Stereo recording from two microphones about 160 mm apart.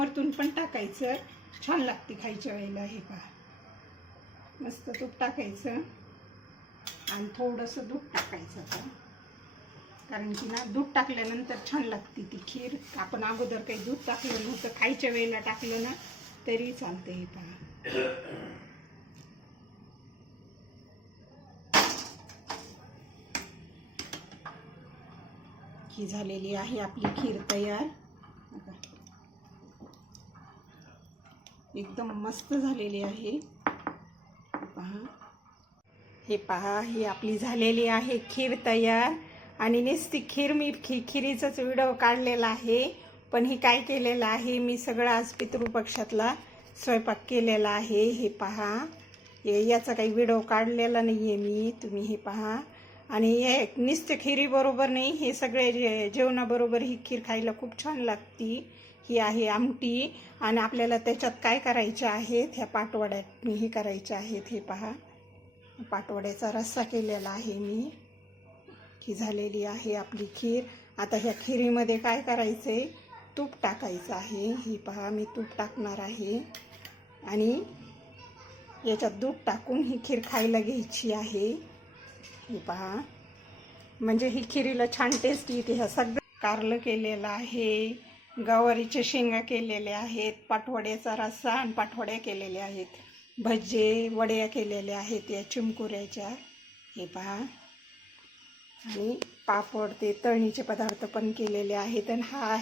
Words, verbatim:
वरतून पण टाकायचं, छान लागते खायच्या वेळेला. हे पहा, मस्त तूप टाकायचं आणि थोडंसं दूध टाकायचं आता, कारण की ना दूध टाकल्यानंतर छान लागते ती खीर. आपण अगोदर काही दूध टाकलं नव्हतं, खायच्या वेळेला टाकलं ना तरी चालते. हे पहा, ही झालेली आहे आपली खीर तयार. एकदम मस्त झालेली आहे. पहा, हे पहा, ही आपली झालेली आहे खीर तयार. आणि नुसती खीर मी खी खिरीचाच व्हिडिओ काढलेला आहे, पण हे काय केलेलं आहे मी सगळं आज पितृपक्षातला स्वयंपाक केलेला आहे. हे पहा, हे याचा काही व्हिडिओ काढलेला नाही आहे मी, तुम्ही हे पहा. आणि हे नुसते खिरीबरोबर नाही, हे सगळे जे जेवणाबरोबर ही खीर खायला खूप छान लागती. ही आहे आमटी. आणि आपल्याला त्याच्यात काय करायचे आहेत, ह्या पाटवड्यात मी हे करायचे आहेत. हे पहा, पाटवड्याचा रस्सा केलेला आहे मी. ही झालेली आहे आपली खीर. आता ह्या खिरीमध्ये काय करायचं आहे, तूप टाकायचं आहे. ही पहा, मी तूप टाकणार आहे आणि याच्यात दूध टाकून ही खीर खायला घ्यायची आहे. हे पहा, म्हणजे ही खिरीला छान टेस्ट येते. ह्या सगळं कारलं केलेलं आहे, गवारीच्या शेंगा केलेल्या आहेत, पाटवड्याचा रस्सा आणि पाटवड्या केलेल्या आहेत, भजे वड्या केलेल्या आहेत या चिमकुऱ्याच्या. हे पहा, आणि पापड ते तळणीचे पदार्थ पण केलेले आहेत. आणि हा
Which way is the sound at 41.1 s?
15° left (ahead or behind).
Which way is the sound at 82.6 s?
15° left (ahead or behind).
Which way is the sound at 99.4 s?
15° left (ahead or behind).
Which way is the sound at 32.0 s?
40° right (ahead or behind).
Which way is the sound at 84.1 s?
10° left (ahead or behind).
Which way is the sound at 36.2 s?
5° left (ahead or behind).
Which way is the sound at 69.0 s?
20° left (ahead or behind).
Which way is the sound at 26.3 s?
40° right (ahead or behind).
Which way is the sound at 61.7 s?
20° left (ahead or behind).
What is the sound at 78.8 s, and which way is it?
A woman's voice, 20° left (ahead or behind).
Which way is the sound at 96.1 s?
20° left (ahead or behind).